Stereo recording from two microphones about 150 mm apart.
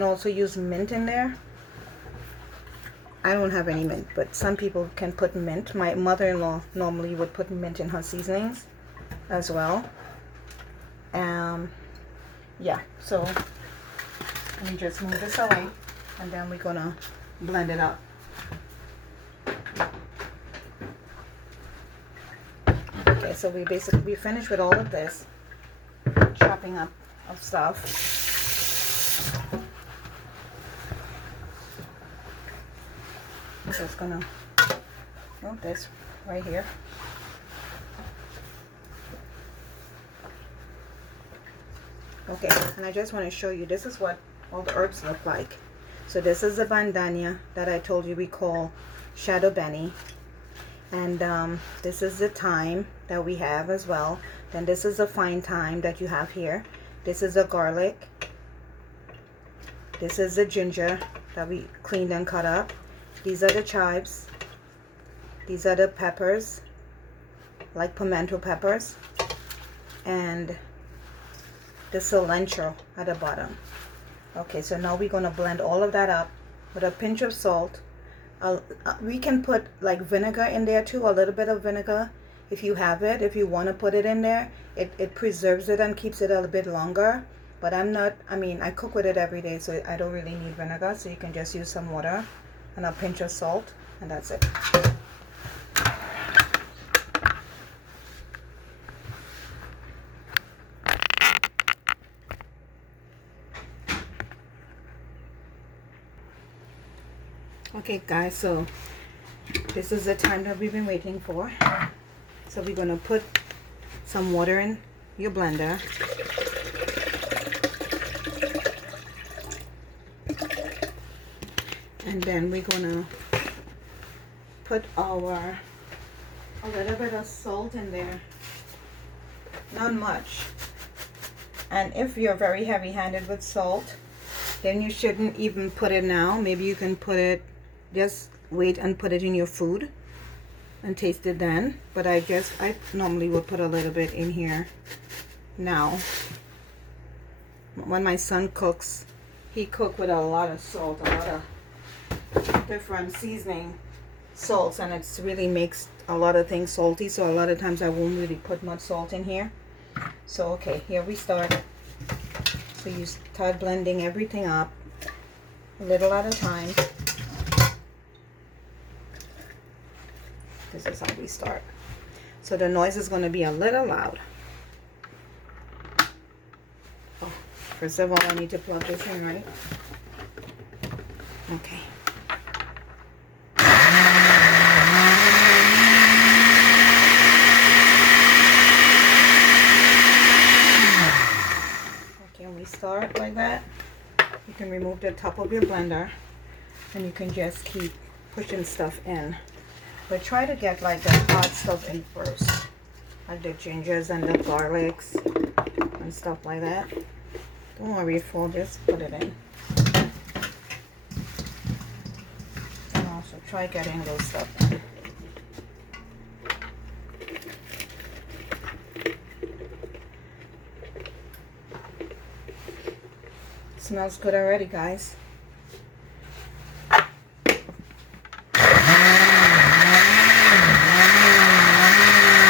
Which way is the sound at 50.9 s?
70° right (ahead or behind).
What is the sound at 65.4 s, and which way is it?
Speech, 70° right (ahead or behind).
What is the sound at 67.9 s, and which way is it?
Speech, 70° right (ahead or behind).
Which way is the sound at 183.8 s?
20° left (ahead or behind).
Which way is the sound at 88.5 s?
85° right.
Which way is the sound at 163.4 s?
40° right (ahead or behind).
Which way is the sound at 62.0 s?
70° right (ahead or behind).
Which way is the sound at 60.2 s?
70° right (ahead or behind).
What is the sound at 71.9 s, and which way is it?
Speech, 70° right (ahead or behind).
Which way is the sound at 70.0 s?
70° right (ahead or behind).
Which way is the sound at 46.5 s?
70° right (ahead or behind).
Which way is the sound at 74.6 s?
70° right (ahead or behind).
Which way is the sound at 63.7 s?
70° right (ahead or behind).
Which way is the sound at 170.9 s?
50° right (ahead or behind).